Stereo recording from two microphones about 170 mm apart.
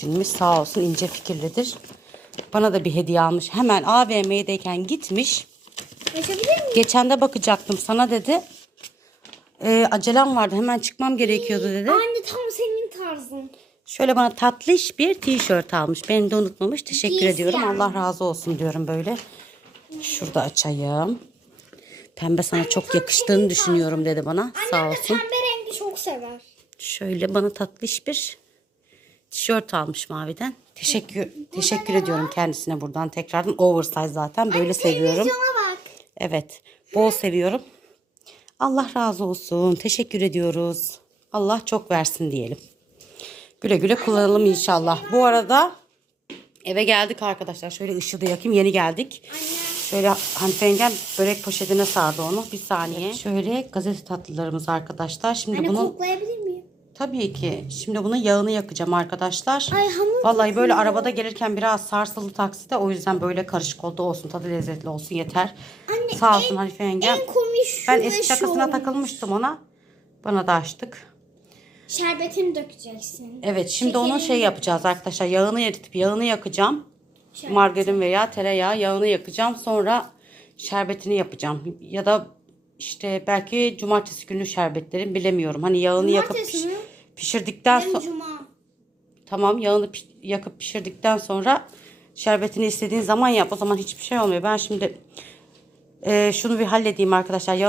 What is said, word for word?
Sağ olsun, ince fikirlidir. Bana da bir hediye almış. Hemen A V M'deyken gitmiş. Açabilir miyim? Geçen de bakacaktım sana dedi. Ee, acelem vardı, hemen çıkmam gerekiyordu dedi. Anne tam senin tarzın. Şöyle bana tatlış bir tişört almış. Beni de unutmamış. Teşekkür Giys ediyorum. Yani. Allah razı olsun diyorum böyle. Şurada açayım. Pembe sana anne, çok yakıştığını düşünüyorum dedi bana. Annem sağ olsun. Pembe rengi çok sever. Şöyle bana tatlış bir tişört almış maviden. Teşekkür Burada teşekkür ediyorum var? kendisine buradan tekrardan. Oversize zaten. Böyle anne, seviyorum. Bak. Evet. Bol seviyorum. Allah razı olsun. Teşekkür ediyoruz. Allah çok versin diyelim. Güle güle kullanalım inşallah. Bu arada eve geldik arkadaşlar. Şöyle ışığı da yakayım. Yeni geldik. Anne. Şöyle Hanife yengem börek poşetine sardı onu. Bir saniye. Evet, şöyle gazete tatlılarımız arkadaşlar. Şimdi anne, bunu koklayabilir miyim? Tabii ki. Şimdi bunun yağını yakacağım arkadaşlar. Ay, vallahi böyle arabada gelirken biraz sarsıldı takside. O yüzden böyle karışık oldu, olsun. Tadı lezzetli olsun yeter. Anne, sağ olsun en, Hanife yengem. En komik şu ben eski şakasına olmuş. takılmıştım ona. Bana da açtık. Şerbetini dökeceksin. Evet, şimdi Şekerini onun şey yapacağız arkadaşlar. Yağını eritip yağını yakacağım. Şerbet. Margarin veya tereyağı yağını yakacağım. Sonra şerbetini yapacağım. Ya da işte belki cumartesi günü şerbetlerim, bilemiyorum. Hani yağını cumartesi yakıp piş pişirdikten sonra tamam, yağını piş yakıp pişirdikten sonra şerbetini istediğin zaman yap. O zaman hiçbir şey olmuyor. Ben şimdi e, şunu bir halledeyim arkadaşlar.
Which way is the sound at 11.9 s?
30° right (ahead or behind).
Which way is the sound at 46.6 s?
5° left (ahead or behind).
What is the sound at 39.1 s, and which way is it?
Speech, 10° left (ahead or behind).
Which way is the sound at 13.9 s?
5° left (ahead or behind).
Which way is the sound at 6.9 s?
15° left (ahead or behind).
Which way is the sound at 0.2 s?
15° left (ahead or behind).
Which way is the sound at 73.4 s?
Centre (ahead or behind).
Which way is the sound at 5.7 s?
45° left (ahead or behind).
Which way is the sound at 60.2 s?
5° left (ahead or behind).